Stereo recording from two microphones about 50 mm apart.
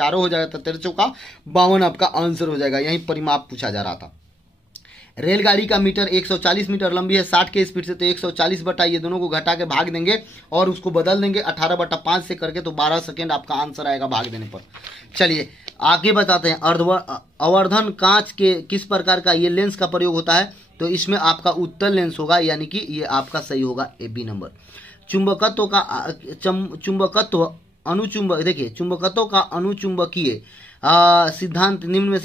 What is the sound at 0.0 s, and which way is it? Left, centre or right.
Speech, centre.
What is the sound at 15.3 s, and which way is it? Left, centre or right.
Speech, left.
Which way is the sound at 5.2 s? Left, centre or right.
Left.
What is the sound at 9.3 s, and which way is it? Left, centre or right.
Speech, centre.